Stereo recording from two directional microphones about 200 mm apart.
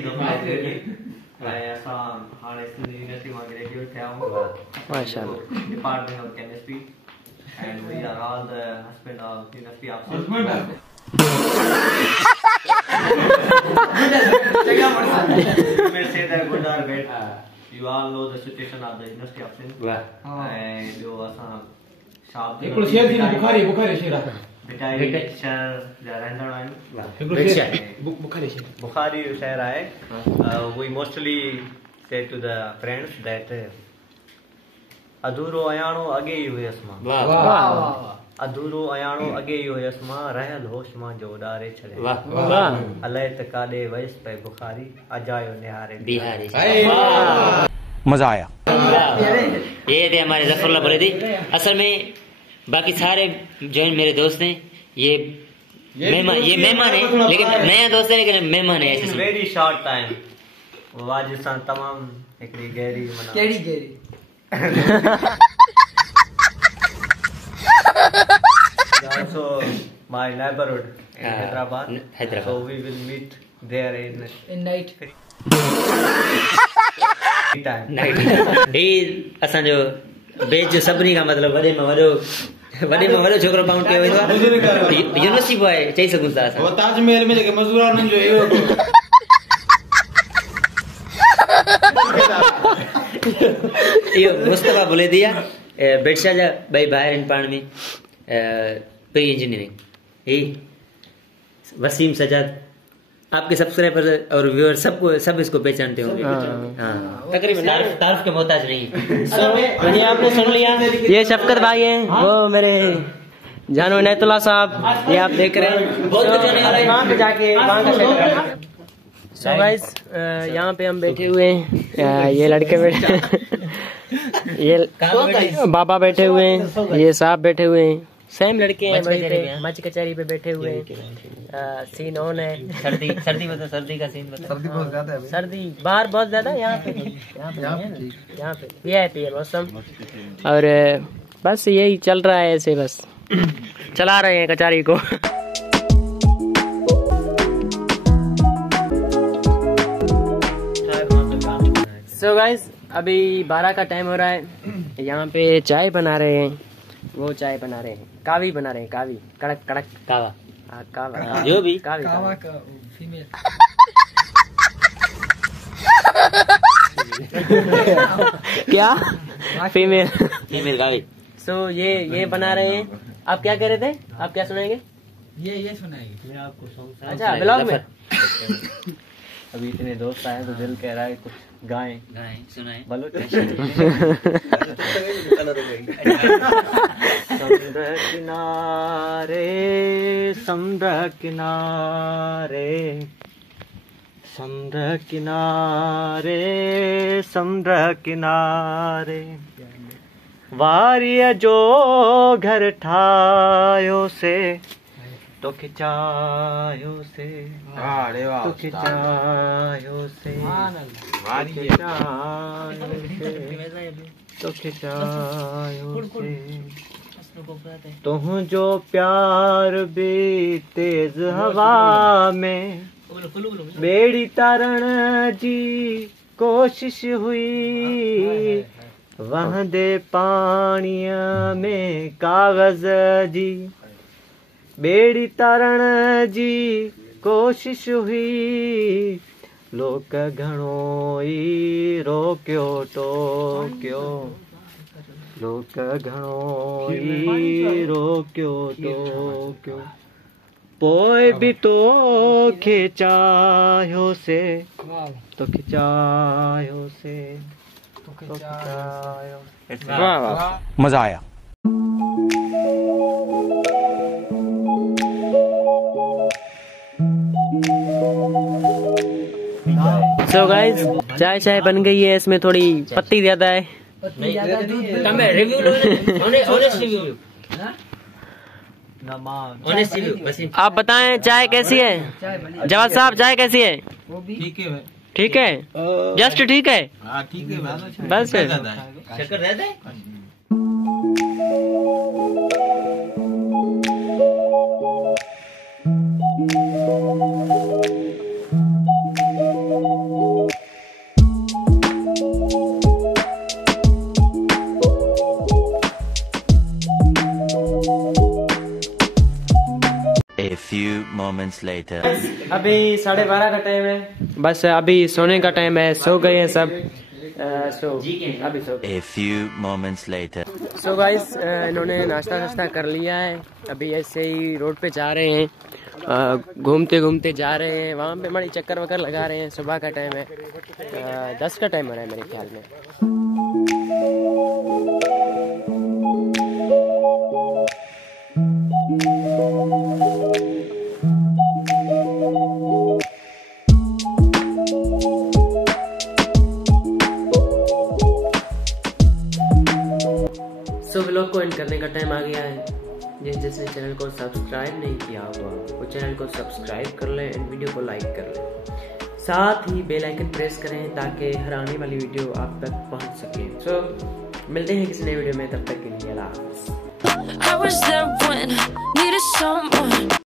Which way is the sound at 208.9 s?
45° right (ahead or behind).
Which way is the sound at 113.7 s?
Centre (ahead or behind).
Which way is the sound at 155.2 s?
30° left (ahead or behind).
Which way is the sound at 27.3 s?
70° left (ahead or behind).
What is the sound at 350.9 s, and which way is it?
Speech, centre (ahead or behind).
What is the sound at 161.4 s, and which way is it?
Speech, 35° left (ahead or behind).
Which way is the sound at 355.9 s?
Centre (ahead or behind).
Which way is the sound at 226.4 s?
5° right (ahead or behind).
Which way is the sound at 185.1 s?
Centre (ahead or behind).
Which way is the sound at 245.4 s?
Centre (ahead or behind).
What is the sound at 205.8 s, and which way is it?
Mantra, 5° right (ahead or behind).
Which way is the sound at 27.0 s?
50° left (ahead or behind).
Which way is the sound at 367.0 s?
Centre (ahead or behind).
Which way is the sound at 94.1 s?
50° left (ahead or behind).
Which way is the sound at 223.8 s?
10° left (ahead or behind).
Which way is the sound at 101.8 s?
80° left.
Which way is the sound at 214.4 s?
5° right (ahead or behind).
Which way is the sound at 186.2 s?
10° left (ahead or behind).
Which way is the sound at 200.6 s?
5° right (ahead or behind).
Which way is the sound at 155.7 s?
20° right (ahead or behind).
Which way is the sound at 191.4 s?
20° left (ahead or behind).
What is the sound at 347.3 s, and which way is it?
Music, centre (ahead or behind).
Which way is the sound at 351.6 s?
15° left (ahead or behind).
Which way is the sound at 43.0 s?
10° left (ahead or behind).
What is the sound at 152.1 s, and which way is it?
Speech, 15° left (ahead or behind).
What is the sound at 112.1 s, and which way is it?
Speech, 20° right (ahead or behind).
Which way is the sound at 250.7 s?
50° right (ahead or behind).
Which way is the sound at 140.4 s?
Centre (ahead or behind).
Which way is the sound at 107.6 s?
30° right (ahead or behind).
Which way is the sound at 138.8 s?
10° left (ahead or behind).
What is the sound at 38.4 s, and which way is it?
A man's voice, 5° left (ahead or behind).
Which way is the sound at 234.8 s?
Centre (ahead or behind).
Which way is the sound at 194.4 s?
10° left (ahead or behind).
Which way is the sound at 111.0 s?
Centre (ahead or behind).